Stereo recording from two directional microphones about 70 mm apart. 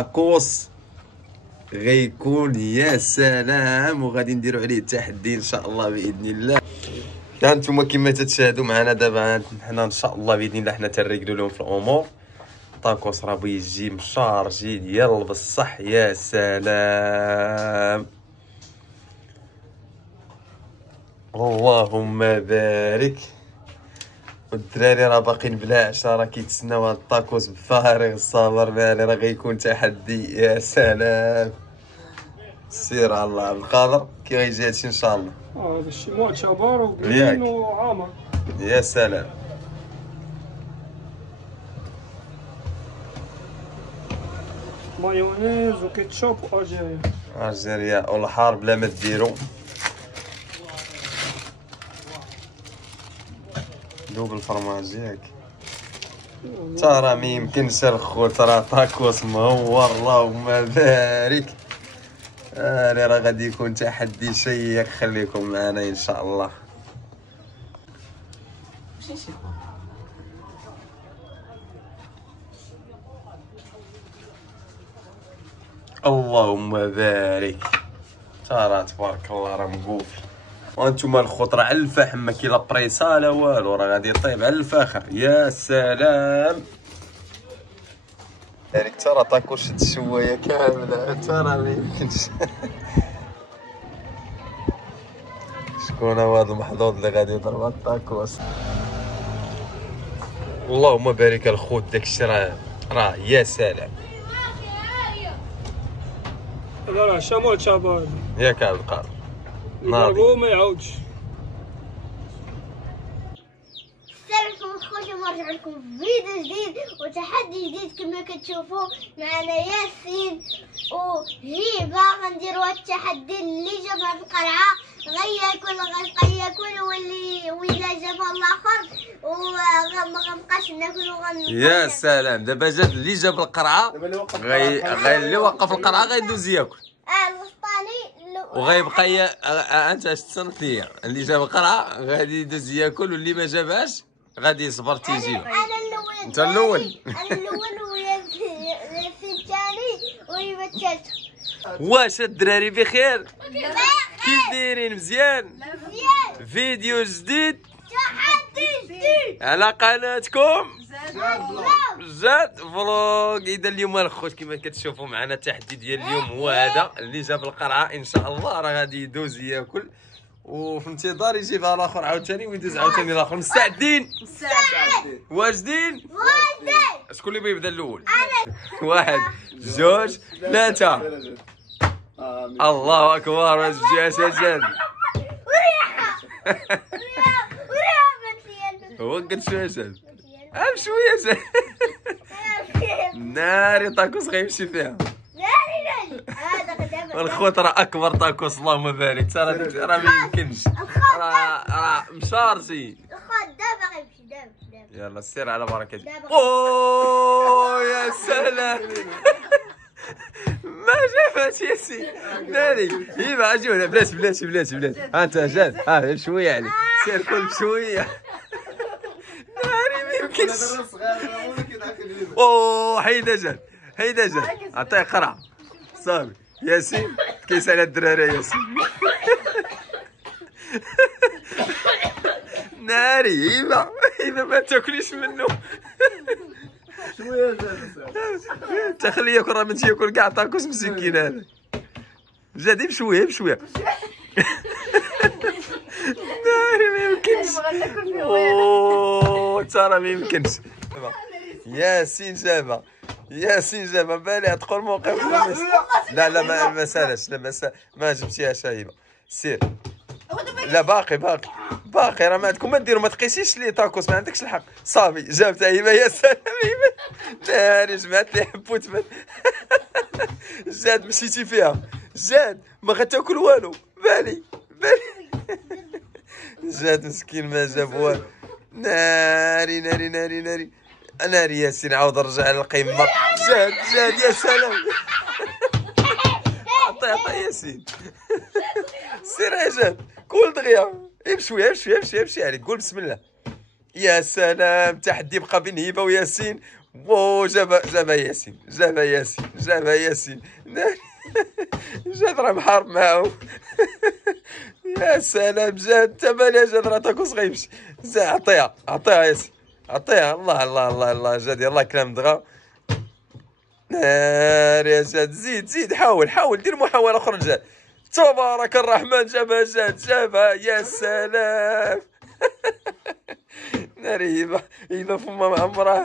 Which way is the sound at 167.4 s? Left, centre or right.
Left.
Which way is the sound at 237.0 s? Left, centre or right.
Left.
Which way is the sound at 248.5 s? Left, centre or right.
Left.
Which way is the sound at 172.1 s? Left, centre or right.
Left.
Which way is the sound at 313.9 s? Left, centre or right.
Left.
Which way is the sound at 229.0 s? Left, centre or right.
Left.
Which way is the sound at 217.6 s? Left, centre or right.
Left.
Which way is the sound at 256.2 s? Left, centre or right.
Left.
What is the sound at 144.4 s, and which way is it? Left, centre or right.
Speech, left.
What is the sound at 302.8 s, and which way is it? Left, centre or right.
Speech, left.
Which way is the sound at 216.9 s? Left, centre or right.
Left.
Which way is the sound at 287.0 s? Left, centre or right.
Left.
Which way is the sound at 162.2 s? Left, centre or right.
Left.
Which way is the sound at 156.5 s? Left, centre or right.
Left.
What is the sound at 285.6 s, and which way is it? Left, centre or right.
Laughter, left.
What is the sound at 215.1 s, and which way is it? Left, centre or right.
Speech, centre.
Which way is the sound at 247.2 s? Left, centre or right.
Left.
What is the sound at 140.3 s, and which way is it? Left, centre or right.
Speech, left.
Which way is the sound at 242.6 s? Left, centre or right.
Left.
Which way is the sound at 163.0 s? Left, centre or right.
Left.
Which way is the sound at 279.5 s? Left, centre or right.
Left.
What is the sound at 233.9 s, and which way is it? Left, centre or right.
Speech, left.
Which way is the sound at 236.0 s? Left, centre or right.
Left.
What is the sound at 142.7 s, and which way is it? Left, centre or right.
Speech, left.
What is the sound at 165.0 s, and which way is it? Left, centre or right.
Speech, centre.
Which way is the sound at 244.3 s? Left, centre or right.
Left.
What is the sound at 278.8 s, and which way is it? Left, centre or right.
Speech, left.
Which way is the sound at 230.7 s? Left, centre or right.
Left.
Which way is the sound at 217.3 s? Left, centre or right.
Left.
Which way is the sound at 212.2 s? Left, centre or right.
Left.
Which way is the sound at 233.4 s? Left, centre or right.
Left.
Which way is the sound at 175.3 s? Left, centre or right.
Centre.